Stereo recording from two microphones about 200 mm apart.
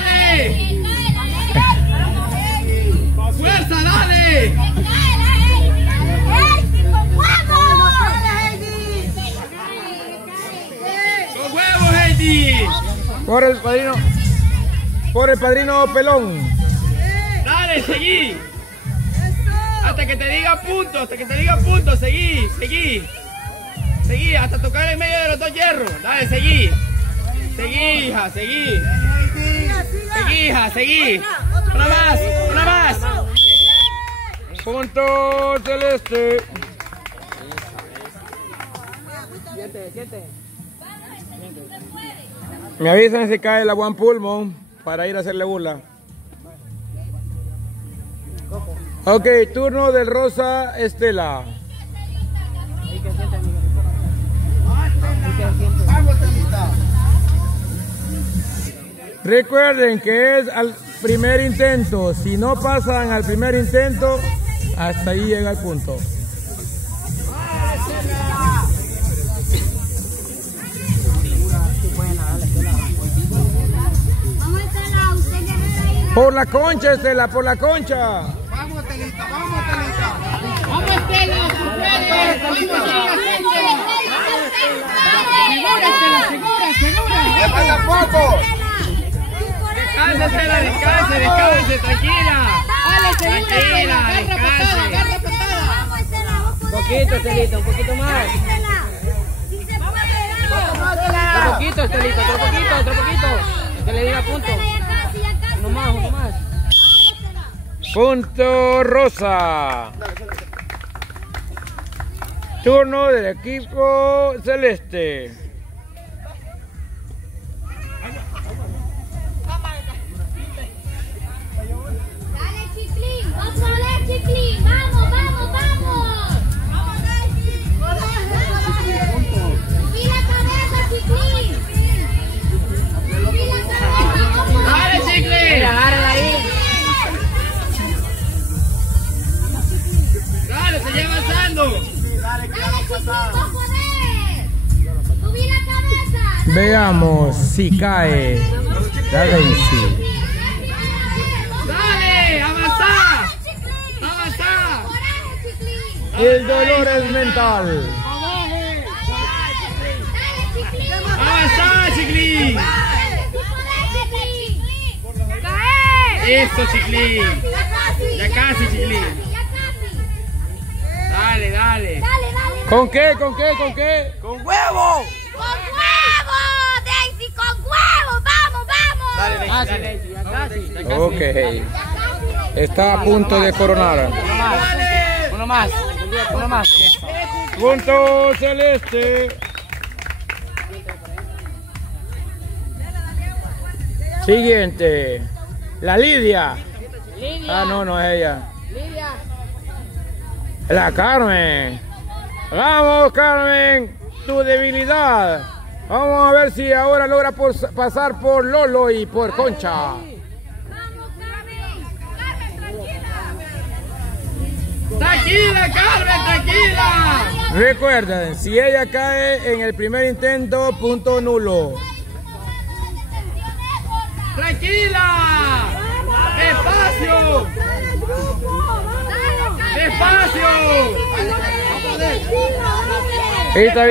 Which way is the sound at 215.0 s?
50° right (ahead or behind).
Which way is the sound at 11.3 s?
50° right (ahead or behind).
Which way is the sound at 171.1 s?
45° right (ahead or behind).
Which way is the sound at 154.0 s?
45° right (ahead or behind).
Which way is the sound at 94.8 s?
40° left (ahead or behind).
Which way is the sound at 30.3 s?
35° right (ahead or behind).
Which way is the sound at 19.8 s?
40° right (ahead or behind).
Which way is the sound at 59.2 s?
15° left (ahead or behind).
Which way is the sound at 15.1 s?
20° left (ahead or behind).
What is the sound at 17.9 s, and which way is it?
Speech, 35° right (ahead or behind).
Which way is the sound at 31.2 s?
60° right (ahead or behind).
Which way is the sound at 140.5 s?
50° right (ahead or behind).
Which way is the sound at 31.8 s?
35° right (ahead or behind).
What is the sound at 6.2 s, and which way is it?
Children playing, 15° left (ahead or behind).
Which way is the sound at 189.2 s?
35° right (ahead or behind).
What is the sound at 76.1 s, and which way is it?
A man's voice, 15° left (ahead or behind).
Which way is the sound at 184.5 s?
55° left (ahead or behind).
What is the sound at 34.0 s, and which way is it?
Run, 60° right (ahead or behind).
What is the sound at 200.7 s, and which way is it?
Speech, 15° left (ahead or behind).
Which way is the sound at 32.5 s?
35° right (ahead or behind).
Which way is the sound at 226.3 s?
50° right (ahead or behind).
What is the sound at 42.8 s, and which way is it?
Speech, 15° left (ahead or behind).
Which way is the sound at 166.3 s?
45° right (ahead or behind).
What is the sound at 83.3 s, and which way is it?
Chatter, 35° left (ahead or behind).